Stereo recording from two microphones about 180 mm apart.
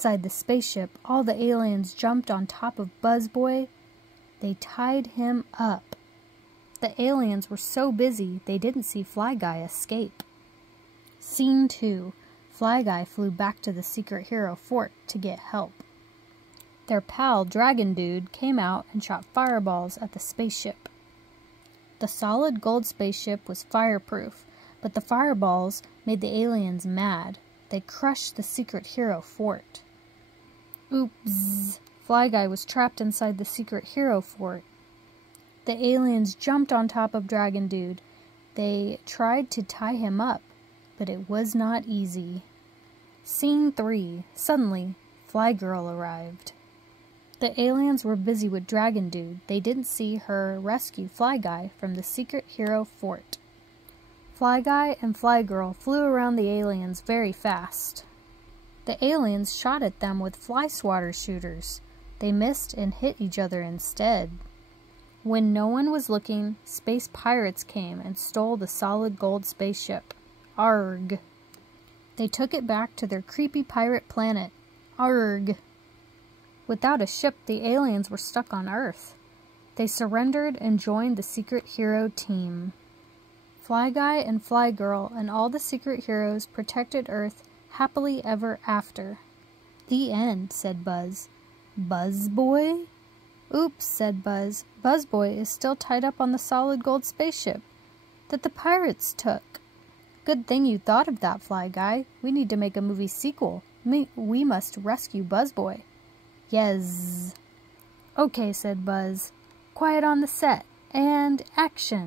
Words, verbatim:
Inside the spaceship, all the aliens jumped on top of Buzzboy. They tied him up. The aliens were so busy they didn't see Fly Guy escape. Scene two. Fly Guy flew back to the Secret Hero fort to get help. Their pal Dragon Dude came out and shot fireballs at the spaceship. The solid gold spaceship was fireproof, but the fireballs made the aliens mad. They crushed the Secret Hero fort. Oops! Fly Guy was trapped inside the Secret Hero fort. The aliens jumped on top of Dragon Dude. They tried to tie him up, but it was not easy. Scene three. Suddenly, Fly Girl arrived. The aliens were busy with Dragon Dude. They didn't see her rescue Fly Guy from the Secret Hero fort. Fly Guy and Fly Girl flew around the aliens very fast. The aliens shot at them with fly swatter shooters. They missed and hit each other instead. When no one was looking, space pirates came and stole the solid gold spaceship. Arg! They took it back to their creepy pirate planet. Arg! Without a ship, the aliens were stuck on Earth. They surrendered and joined the Secret Hero team. Fly Guy and Fly Girl and all the Secret Heroes protected Earth happily ever after. The end, said Buzz. Buzzboy? Oops, said Buzz. Buzzboy is still tied up on the solid gold spaceship that the pirates took. Good thing you thought of that, Fly Guy. We need to make a movie sequel. We must rescue Buzzboy. Yes. Okay, said Buzz. Quiet on the set. And action.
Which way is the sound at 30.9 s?
20° right (ahead or behind).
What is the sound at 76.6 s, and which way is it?
Speech, 20° right (ahead or behind).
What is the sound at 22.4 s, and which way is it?
Speech, 20° right (ahead or behind).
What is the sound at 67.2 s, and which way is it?
Speech, 15° right (ahead or behind).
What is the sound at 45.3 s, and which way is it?
Speech, 20° right (ahead or behind).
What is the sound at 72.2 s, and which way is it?
Speech, 20° right (ahead or behind).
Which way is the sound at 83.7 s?
20° right (ahead or behind).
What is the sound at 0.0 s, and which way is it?
A woman's voice, 20° right (ahead or behind).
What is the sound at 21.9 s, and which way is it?
Speech, 20° right (ahead or behind).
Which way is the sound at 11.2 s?
20° right (ahead or behind).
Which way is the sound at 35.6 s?
20° right (ahead or behind).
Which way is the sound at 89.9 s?
20° right (ahead or behind).